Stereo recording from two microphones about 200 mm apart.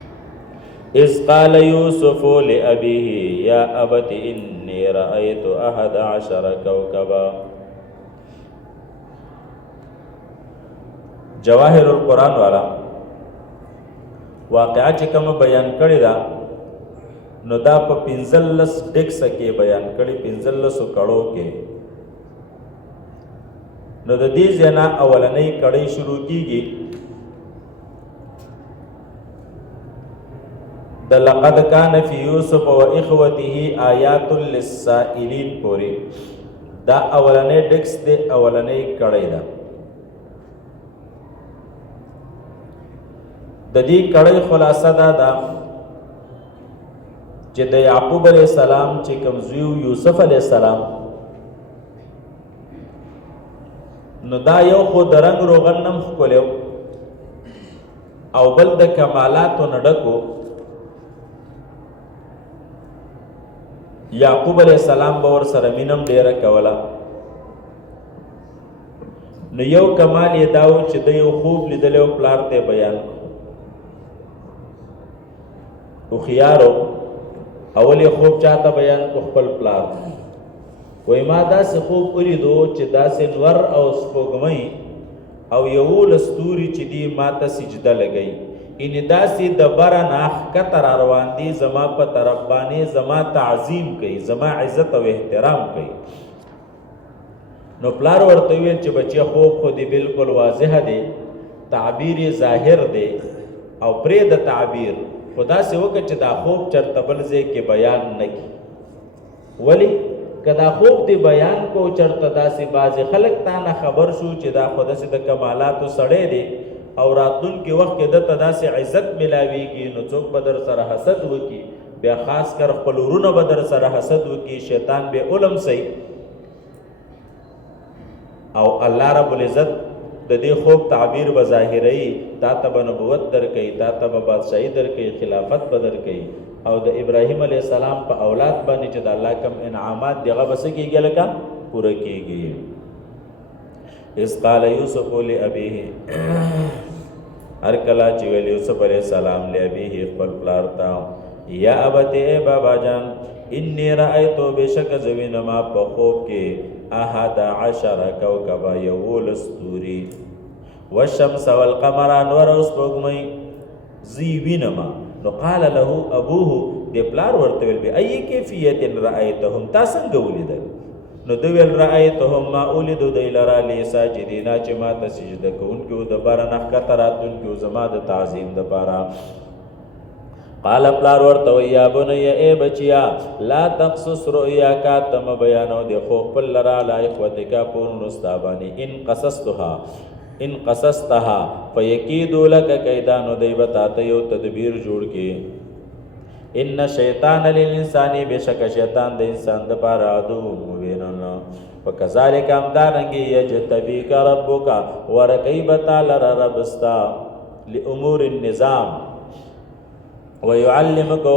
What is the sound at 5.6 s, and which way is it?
A man's voice, 15° left (ahead or behind).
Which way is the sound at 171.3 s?
Centre (ahead or behind).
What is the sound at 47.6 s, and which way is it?
A man's voice, centre (ahead or behind).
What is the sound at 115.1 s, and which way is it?
A man's voice, 50° left (ahead or behind).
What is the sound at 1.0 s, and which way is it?
A man's voice, centre (ahead or behind).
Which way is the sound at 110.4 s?
50° left (ahead or behind).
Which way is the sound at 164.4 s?
Centre (ahead or behind).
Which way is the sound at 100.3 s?
Centre (ahead or behind).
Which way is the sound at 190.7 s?
Centre (ahead or behind).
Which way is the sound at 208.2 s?
Centre (ahead or behind).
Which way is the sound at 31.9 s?
Centre (ahead or behind).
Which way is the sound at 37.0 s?
Centre (ahead or behind).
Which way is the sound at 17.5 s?
Centre (ahead or behind).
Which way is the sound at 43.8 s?
Centre (ahead or behind).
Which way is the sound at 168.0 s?
Centre (ahead or behind).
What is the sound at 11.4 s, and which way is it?
A man's voice, centre (ahead or behind).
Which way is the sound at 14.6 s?
Centre (ahead or behind).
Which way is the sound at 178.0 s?
Centre (ahead or behind).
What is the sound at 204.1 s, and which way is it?
A man's voice, 15° left (ahead or behind).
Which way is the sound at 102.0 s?
5° right (ahead or behind).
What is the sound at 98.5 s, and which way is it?
A man's voice, 5° right (ahead or behind).